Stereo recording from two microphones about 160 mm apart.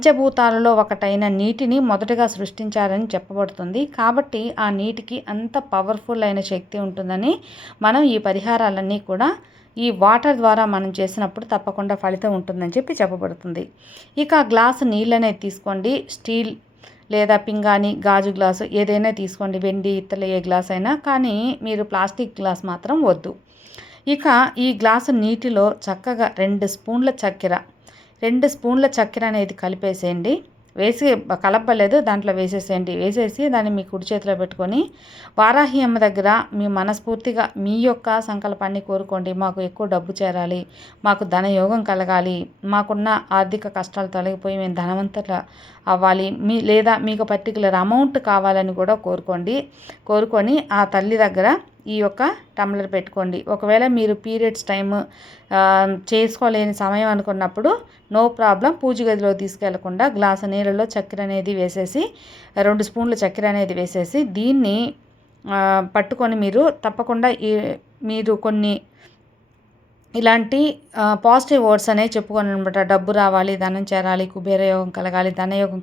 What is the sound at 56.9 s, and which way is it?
A woman's voice, centre (ahead or behind).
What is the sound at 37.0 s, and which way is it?
Speech, 5° right (ahead or behind).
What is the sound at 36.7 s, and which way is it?
A woman's voice, 25° right (ahead or behind).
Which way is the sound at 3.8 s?
30° right (ahead or behind).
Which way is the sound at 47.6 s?
30° right (ahead or behind).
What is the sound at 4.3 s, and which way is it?
A woman's voice, 5° right (ahead or behind).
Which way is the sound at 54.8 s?
25° right (ahead or behind).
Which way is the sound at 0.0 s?
5° right (ahead or behind).